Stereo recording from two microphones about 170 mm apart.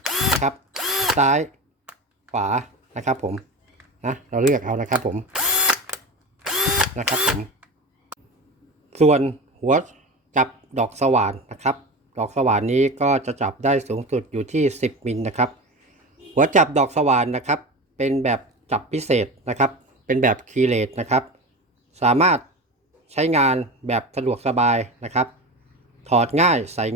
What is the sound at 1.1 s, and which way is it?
Speech, 45° right (ahead or behind).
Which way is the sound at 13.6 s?
40° right (ahead or behind).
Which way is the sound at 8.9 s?
40° right (ahead or behind).